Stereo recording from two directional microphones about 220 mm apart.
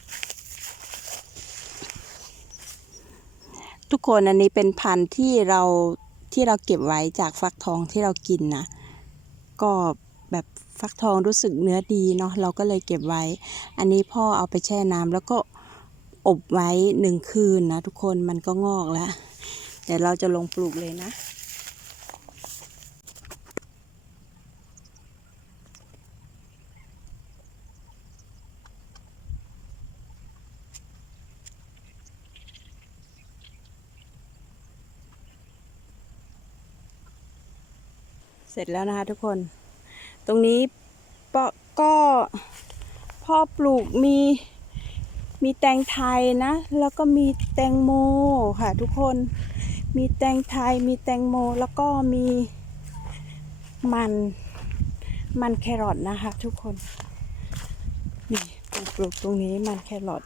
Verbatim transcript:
ทุกคนอันนี้เป็นพันธุ์ที่เราที่เราเก็บไว้จากฟักทองที่เรากินนะก็แบบฟักทองรู้สึกเนื้อดีเนาะเราก็เลยเก็บไว้อันนี้พ่อเอาไปแช่น้ำแล้วก็อบไว้หนึ่งคืนนะทุกคนมันก็งอกแล้วเดี๋ยวเราจะลงปลูกเลยนะเสร็จแล้วนะคะทุกคนตรงนี้ปอก็พ่อปลูกมีมีแตงไทยนะแล้วก็มีแตงโมค่ะทุกคนมีแตงไทยมีแตงโมแล้วก็มีมันมันแครอทนะคะทุกคนนี่ปลูกตรงนี้มันแครอท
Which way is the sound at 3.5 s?
5° right (ahead or behind).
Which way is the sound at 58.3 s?
5° left (ahead or behind).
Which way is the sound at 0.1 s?
35° right (ahead or behind).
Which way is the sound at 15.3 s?
15° right (ahead or behind).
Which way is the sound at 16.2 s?
15° right (ahead or behind).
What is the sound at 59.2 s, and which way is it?
Speech, 10° left (ahead or behind).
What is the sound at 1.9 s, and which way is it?
Dog, 40° right (ahead or behind).